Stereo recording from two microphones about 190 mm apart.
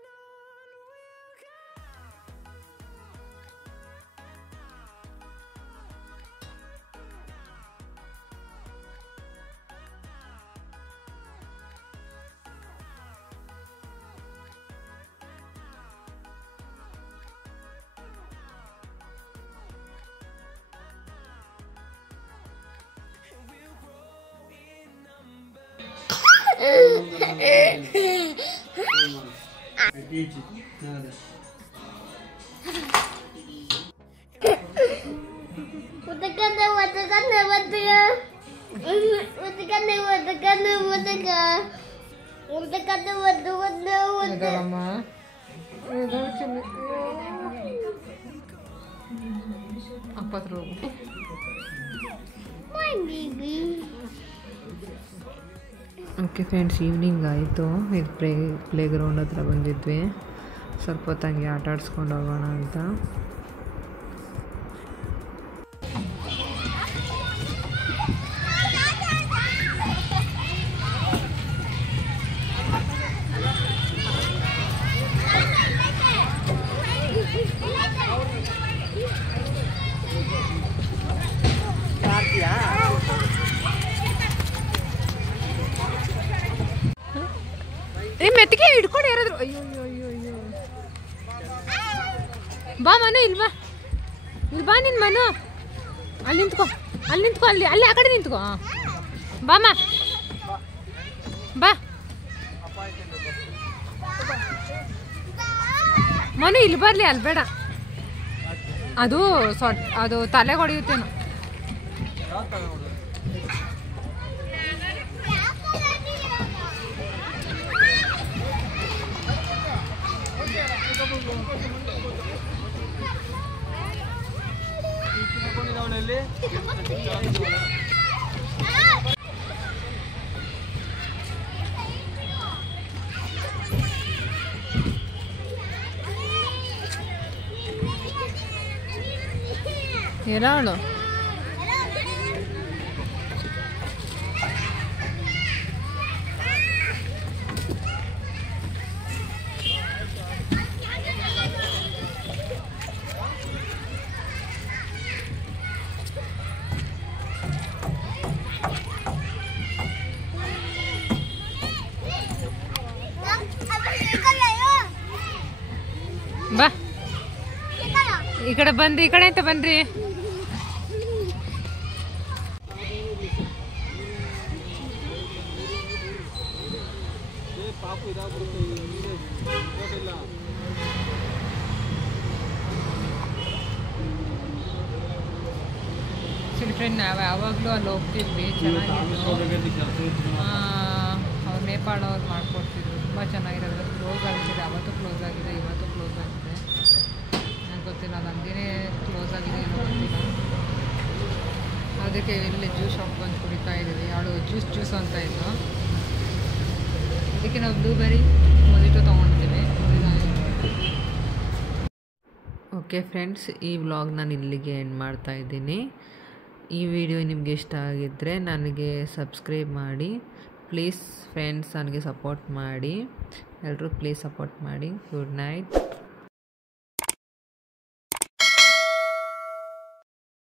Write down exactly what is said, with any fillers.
Apa terus? My baby. Okay friends, evening ಆಯಿತು. ಇದು play play ground ಹತ್ರ ಬಂದಿದ್ವಿ. ಸ್ವಲ್ಪ ಹೊತ್ತಂಗೆ ಆಟ ಆಡಿಸ್ಕೊಂಡು ಹೋಗೋಣ ಅಂತ. ಮೆತ್ತಿಗೆ ಹಿಡ್ಕೊಂಡು ಯಾರಾದ್ರು ಅಯ್ಯೋ ಅಯ್ಯೋ ಅಯ್ಯೋ ಅಯ್ಯೋ ಬಾ ಮನು, ಇಲ್ಲಿ ಬಾ, ಇಲ್ಲಿ ಬಾ ನಿನ್ ಮನು. ಅಲ್ಲಿ ನಿಂತ್ಕೊ, ಅಲ್ಲಿ ನಿಂತ್ಕೊ, ಅಲ್ಲಿ ಅಲ್ಲಿ ಆ ಕಡೆ ನಿಂತ್ಕೊ. ಬಾಮ ಬಾ ಮನು, ಇಲ್ಲಿ ಬರಲಿ, ಅಲ್ಲಿ ಬೇಡ, ಅದು ಸೊಟ್ ಅದು ತಲೆಗೆ ಹೊಡೆಯುತ್ತೇನು. Hello. ಬಾ ಈ ಕಡೆ ಬಂದ್ರಿ, ಈ ಕಡೆ ಅಂತ ಬನ್ರಿ. ಫ್ರೆಂಡ್, ನಾವು ಯಾವಾಗಲೂ ಅಲ್ಲಿ ಹೋಗ್ತಿದ್ವಿ, ಚೆನ್ನಾಗಿತ್ತು. ಅವ್ರು ನೇಪಾಳ ಅವ್ರು ಮಾಡ್ಕೊಡ್ತಿದ್ರು, ತುಂಬ ಚೆನ್ನಾಗಿರೋದು. ಕ್ಲೋಸ್ ಆಗಿದೆ, ಅವತ್ತು ಕ್ಲೋಸ್ ಆಗಿದೆ, ಇವತ್ತು ಕ್ಲೋಸ್ ಆಗಿದೆ. ನನಗೆ ಗೊತ್ತಿಲ್ಲ, ಅದು ಅಂದಿನೇ ಕ್ಲೋಸ್ ಆಗಿದೆ ಏನೋ ಗೊತ್ತಿಲ್ಲ. ಅದಕ್ಕೆ ಇಲ್ಲಿ ಜ್ಯೂಸ್ ಶಾಪ್ ಬಂದು ಕುಡಿತಾ ಇದ್ದೀವಿ. ಅವಳು ಜ್ಯೂಸ್ ಜ್ಯೂಸ್ ಅಂತ ಇದ್ದು, ಅದಕ್ಕೆ ನಾವು ಬ್ಲೂಬೆರಿ ಮೊಜಿಟೋ ತೊಗೊಳ್ತೀವಿ. ಓಕೆ ಫ್ರೆಂಡ್ಸ್, ಈ ವ್ಲಾಗ್ ನಾನು ಇಲ್ಲಿಗೆ ಎಂಡ್ ಮಾಡ್ತಾ ಇದ್ದೀನಿ. ಈ ವಿಡಿಯೋ ನಿಮಗೆ ಇಷ್ಟ ಆಗಿದ್ದರೆ ನನಗೆ ಸಬ್ಸ್ಕ್ರೈಬ್ ಮಾಡಿ ಪ್ಲೀಸ್ ಫ್ರೆಂಡ್ಸ್, ನನಗೆ ಸಪೋರ್ಟ್ ಮಾಡಿ. ಎಲ್ಲರೂ ಪ್ಲೀಸ್ ಸಪೋರ್ಟ್ ಮಾಡಿ. Good night.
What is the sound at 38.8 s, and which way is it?
A child's voice, centre (ahead or behind).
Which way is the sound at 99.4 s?
10° left (ahead or behind).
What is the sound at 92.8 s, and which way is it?
Speech, 20° left (ahead or behind).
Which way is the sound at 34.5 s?
5° left (ahead or behind).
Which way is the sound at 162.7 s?
20° left (ahead or behind).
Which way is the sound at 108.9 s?
5° left (ahead or behind).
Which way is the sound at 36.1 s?
Centre (ahead or behind).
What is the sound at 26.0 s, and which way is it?
Laughter, 20° left (ahead or behind).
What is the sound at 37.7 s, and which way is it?
Child singing, 5° left (ahead or behind).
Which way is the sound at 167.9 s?
Centre (ahead or behind).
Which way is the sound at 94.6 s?
20° left (ahead or behind).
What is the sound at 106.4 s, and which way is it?
Speech, 5° left (ahead or behind).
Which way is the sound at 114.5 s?
50° right (ahead or behind).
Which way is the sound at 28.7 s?
5° left (ahead or behind).